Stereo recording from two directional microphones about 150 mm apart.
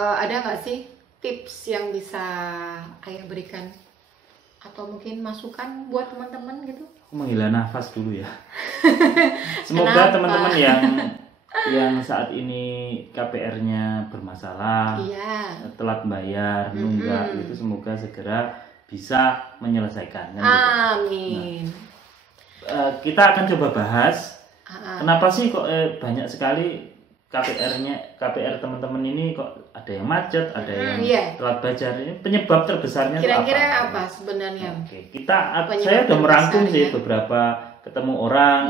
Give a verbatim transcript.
Uh, ada nggak sih tips yang bisa Ayah berikan? Atau mungkin masukan buat teman-teman gitu? Aku menghela nafas dulu ya. Semoga teman-teman yang yang saat ini K P R-nya bermasalah, iya. telat bayar, nunggak, mm-hmm. itu semoga segera bisa menyelesaikan. Amin. Nah, uh, kita akan coba bahas uh-uh. kenapa sih kok eh, banyak sekali K P R-nya, K P R teman-teman ini kok ada yang macet, ada yang hmm, yeah. telat bayar. Ini penyebab terbesarnya kira-kira apa? apa sebenarnya? Oke, kita, saya udah merangkum sih beberapa ketemu orang.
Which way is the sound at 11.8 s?
25° left (ahead or behind).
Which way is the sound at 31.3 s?
20° left (ahead or behind).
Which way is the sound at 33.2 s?
5° right (ahead or behind).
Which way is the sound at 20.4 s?
5° right (ahead or behind).